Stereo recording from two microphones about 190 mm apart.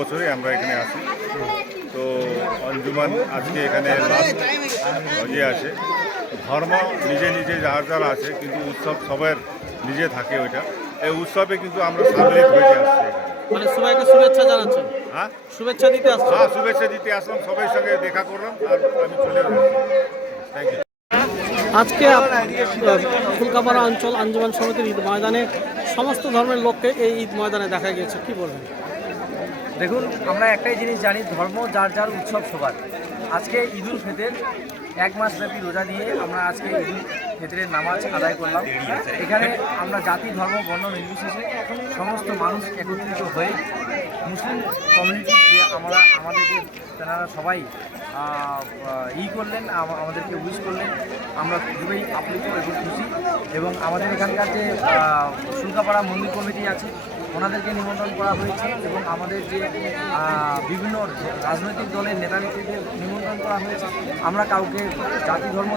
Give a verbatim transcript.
বছরে আমরা এখানে আসি। তো অঞ্জুমান আজকে এখানে লাস্ট ইয়ে আছে। ধর্ম নিজে নিজে যার যার আছে, কিন্তু উৎসব সবার নিজে থাকে ওইটা। এই উৎসবে কিন্তু আমরা সামিল হয়ে আসছি। মানে সবাইকে শুভেচ্ছা জানাচ্ছেন? হ্যাঁ, শুভেচ্ছা দিতে আসছি। হ্যাঁ, শুভেচ্ছা দিতে আসলাম, সবাই সঙ্গে দেখা করলাম আর আমি চলে গেলাম। Thank you. আজকে ফুলকাপাড়া অঞ্চল আঞ্জুমান সমিতির ঈদ ময়দানে সমস্ত ধর্মের লোককে এই ঈদ ময়দানে দেখা গিয়েছে, কি বলবেন? দেখুন, আমরা একটাই জিনিস জানি, ধর্ম যার যার উৎসব সবার। আজকে ঈদুল ফিতর এক মাস ব্যাপী রোজা দিয়ে আমরা আজকে ঈদুল ফিতরের নামাজ আদায় করলাম। এখানে আমরা জাতি ধর্ম বর্ণ নির্বিশেষে সমস্ত মানুষ একত্রিত হয়ে মুসলিম কমিউনিটিকে আমরা আমাদেরকে তেনারা সবাই ই করলেন, আমাদেরকে উইশ করলেন। আমরা খুবই আপ্লুত এবং খুশি। এবং আমাদের এখানকার যে ফুলকাপাড়া মন্দির কমিটি আছে ওনাদেরকে নিমন্ত্রণ করা হয়েছে এবং আমাদের যে বিভিন্ন রাজনৈতিক দলের নেতা নেত্রীদের নিমন্ত্রণ করা হয়েছে। আমরা কাউকে জাতি ধর্ম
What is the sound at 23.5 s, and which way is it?
Speech, 5° left (ahead or behind).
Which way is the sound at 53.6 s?
15° left (ahead or behind).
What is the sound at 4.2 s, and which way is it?
Speech, 50° right (ahead or behind).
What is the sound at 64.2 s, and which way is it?
Speech, 10° left (ahead or behind).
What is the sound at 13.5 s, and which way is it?
A man's voice, 5° right (ahead or behind).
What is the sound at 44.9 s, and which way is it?
A child's voice, 40° right (ahead or behind).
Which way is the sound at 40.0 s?
10° left (ahead or behind).